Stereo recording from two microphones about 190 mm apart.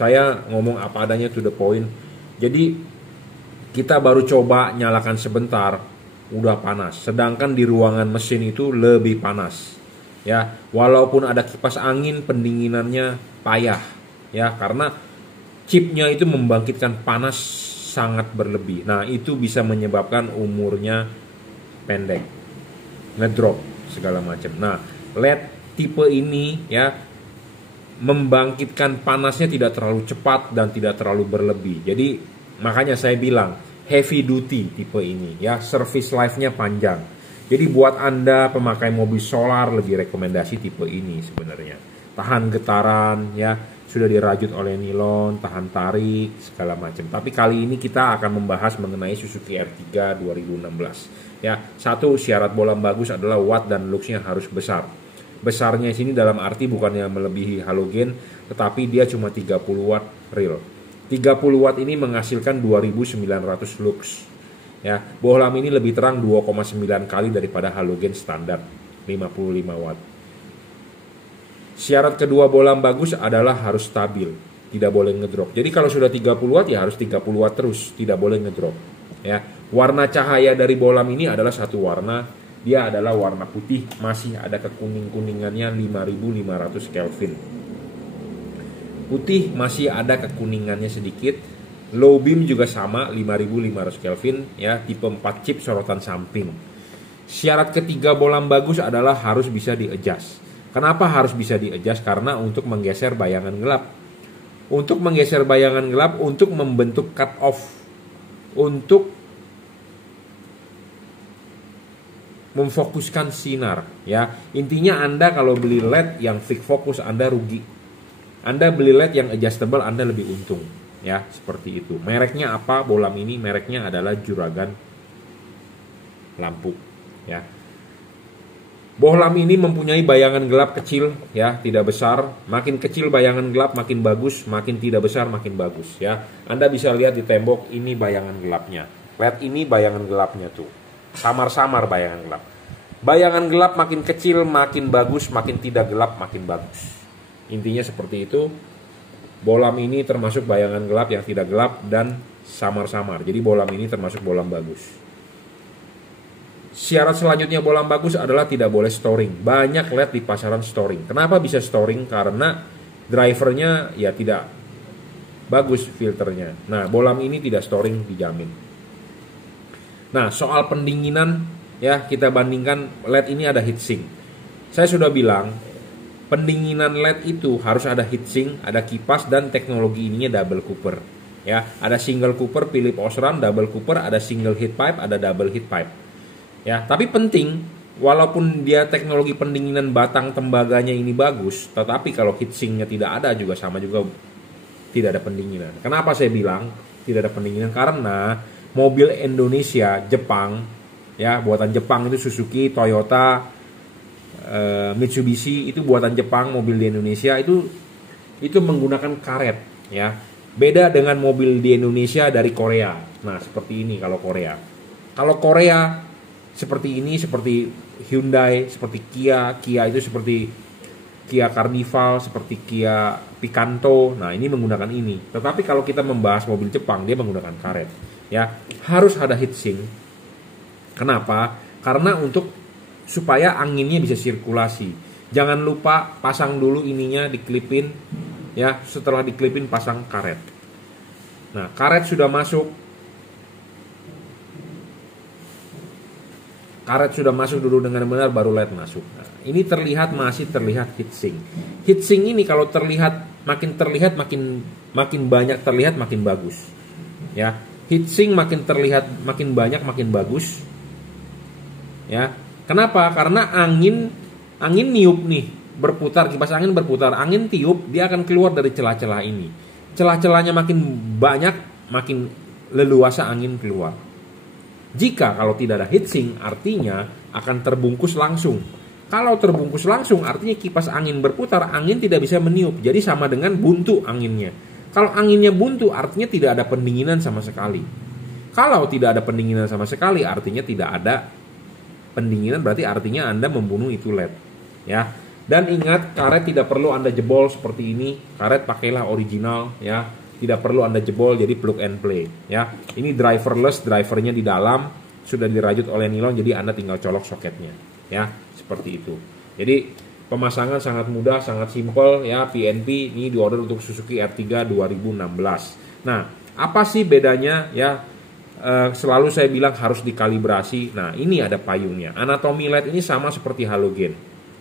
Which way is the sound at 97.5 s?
20° left (ahead or behind).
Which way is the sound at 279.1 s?
15° left (ahead or behind).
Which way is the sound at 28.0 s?
25° left (ahead or behind).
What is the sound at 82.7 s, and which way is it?
Speech, 15° left (ahead or behind).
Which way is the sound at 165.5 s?
25° left (ahead or behind).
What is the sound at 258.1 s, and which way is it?
Speech, 20° left (ahead or behind).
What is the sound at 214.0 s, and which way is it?
A man's voice, 20° left (ahead or behind).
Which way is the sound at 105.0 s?
20° left (ahead or behind).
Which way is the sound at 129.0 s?
15° left (ahead or behind).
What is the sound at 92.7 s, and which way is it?
Speech, 25° left (ahead or behind).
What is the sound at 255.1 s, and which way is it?
Speech, 25° left (ahead or behind).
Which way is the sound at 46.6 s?
20° left (ahead or behind).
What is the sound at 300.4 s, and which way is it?
Speech, 25° left (ahead or behind).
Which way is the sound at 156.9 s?
20° left (ahead or behind).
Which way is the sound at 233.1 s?
15° left (ahead or behind).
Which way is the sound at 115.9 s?
20° left (ahead or behind).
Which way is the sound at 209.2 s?
20° left (ahead or behind).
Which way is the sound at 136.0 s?
30° left (ahead or behind).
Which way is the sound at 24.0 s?
20° left (ahead or behind).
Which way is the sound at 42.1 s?
15° left (ahead or behind).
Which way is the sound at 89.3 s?
25° left (ahead or behind).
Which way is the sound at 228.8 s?
25° left (ahead or behind).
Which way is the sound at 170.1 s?
25° left (ahead or behind).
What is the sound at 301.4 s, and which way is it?
Speech, 25° left (ahead or behind).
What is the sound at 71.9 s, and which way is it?
Speech, 25° left (ahead or behind).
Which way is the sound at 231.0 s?
15° left (ahead or behind).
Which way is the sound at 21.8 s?
20° left (ahead or behind).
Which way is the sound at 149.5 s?
30° left (ahead or behind).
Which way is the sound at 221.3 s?
20° left (ahead or behind).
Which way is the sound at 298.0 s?
25° left (ahead or behind).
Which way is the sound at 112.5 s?
15° left (ahead or behind).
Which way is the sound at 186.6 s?
25° left (ahead or behind).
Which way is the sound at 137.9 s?
50° left (ahead or behind).